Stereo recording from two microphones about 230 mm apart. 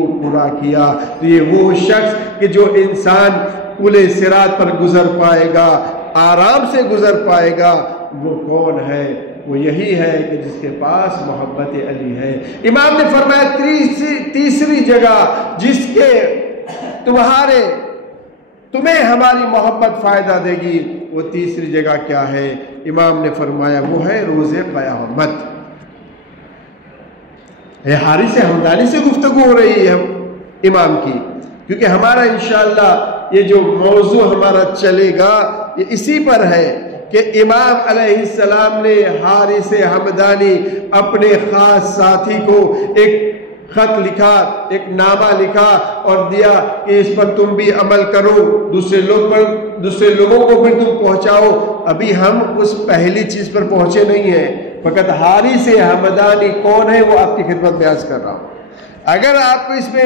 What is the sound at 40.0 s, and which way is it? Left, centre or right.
A man's voice, left.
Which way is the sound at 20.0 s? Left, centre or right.
Left.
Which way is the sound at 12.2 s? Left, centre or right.
Left.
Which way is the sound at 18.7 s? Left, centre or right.
Left.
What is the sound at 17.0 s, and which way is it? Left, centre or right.
A man's voice, left.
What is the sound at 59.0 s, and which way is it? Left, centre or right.
A man's voice, left.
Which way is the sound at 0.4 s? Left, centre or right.
Left.